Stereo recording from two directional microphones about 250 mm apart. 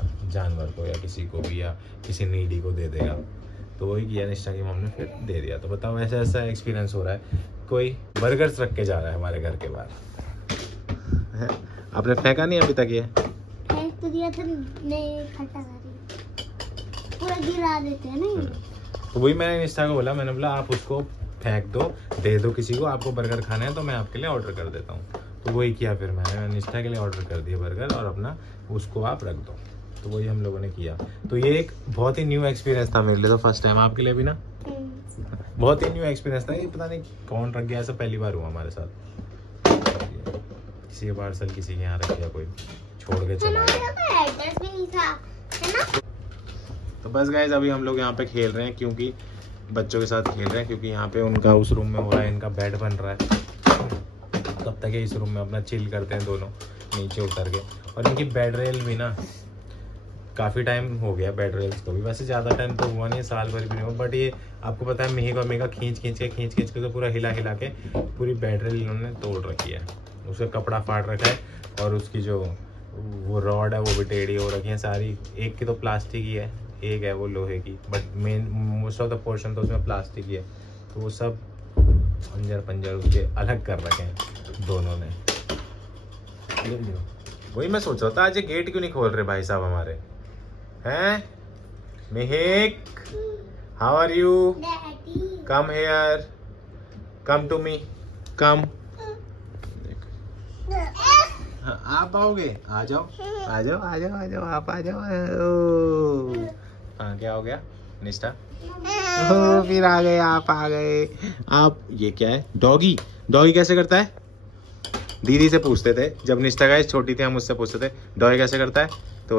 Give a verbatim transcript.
जानवर को या किसी को भी या किसी नीडी को दे देगा। तो वही किया निष्ठा की मॉम ने, फिर दे दिया। तो बताओ ऐसा ऐसा एक्सपीरियंस हो रहा है, कोई बर्गर्स रख के जा रहा है हमारे घर के बाहर। आपने फेंका नहीं अभी तक? ये फेंक तो दिया था, नहीं खट्टा पूरा गिरा देते हैं ना। तो वही मैंने निष्ठा को बोला, मैंने बोला आप उसको फेंक दो, दे दो किसी को, आपको बर्गर खाना है तो मैं आपके लिए ऑर्डर कर देता हूँ। तो वही किया फिर मैंने निष्ठा के लिए ऑर्डर कर दिया बर्गर, और अपना उसको आप रख दो। तो वही हम लोगों ने किया। तो ये एक बहुत ही न्यू एक्सपीरियंस था मेरे लिए, तो फर्स्ट टाइम, आपके लिए भी ना बहुत ही न्यू एक्सपीरियंस था। ये पता नहीं कौन रख गया, ऐसा पहली बार हुआ हमारे साथ। किसी के पार्सल किसी के यहाँ रख गया, कोई छोड़ के चला गया। तो बस गाइस अभी हम लोग यहाँ पे खेल रहे हैं, क्योंकि बच्चों के साथ खेल रहे हैं, क्योंकि यहाँ पे उनका उस रूम में हो रहा है, इनका बेड बन रहा है। तब तक इस रूम में अपना चिल करते हैं दोनों नीचे उतर के। और इनकी बेड रेल भी ना काफ़ी टाइम हो गया बेड रेल्स को भी, वैसे ज़्यादा टाइम तो हुआ नहीं, साल भर भी नहीं हुआ, बट ये आपको पता है मिही का मेगा खींच खींच के खींच खींच के तो पूरा हिला हिला के पूरी बेड रेल इन्होंने तोड़ रखी है। उसका कपड़ा फाड़ रखा है, और उसकी जो वो रॉड है वो भी टेढ़ी हो रखी है सारी। एक की तो प्लास्टिक ही है, एक है वो लोहे की, but main most of the portion तो उसमें प्लास्टिक ही है। तो वो सब पंजर पंजर उसके अलग कर रखे हैं दोनों ने। वही मैं सोच रहा था आज ये गेट क्यों नहीं खोल रहे भाई साहब हमारे हैं। मेहिक, how are you? Come here, come to me, कम। आप आओगे? आ जाओ आ जाओ आ जाओ आ जाओ आप आ जाओ। हाँ क्या हो गया निष्ठा? ओ फिर आ गए आप, आ गए आप। ये क्या है? डॉगी। डॉगी कैसे करता है? दीदी से पूछते थे जब निष्ठा गाइस छोटी थी, हम उससे पूछते थे डॉगी कैसे करता है, तो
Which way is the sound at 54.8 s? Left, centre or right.
Centre.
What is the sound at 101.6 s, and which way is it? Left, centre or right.
Speech, centre.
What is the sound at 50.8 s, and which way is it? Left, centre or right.
Speech, centre.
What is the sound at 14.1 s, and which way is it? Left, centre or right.
Speech, centre.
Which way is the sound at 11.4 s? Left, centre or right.
Centre.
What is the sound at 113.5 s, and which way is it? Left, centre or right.
Speech, centre.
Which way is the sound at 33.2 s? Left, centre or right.
Centre.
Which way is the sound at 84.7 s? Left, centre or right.
Centre.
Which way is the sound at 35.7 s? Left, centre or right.
Centre.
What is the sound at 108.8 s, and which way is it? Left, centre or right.
Speech, centre.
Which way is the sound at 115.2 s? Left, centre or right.
Centre.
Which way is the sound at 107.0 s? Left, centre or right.
Centre.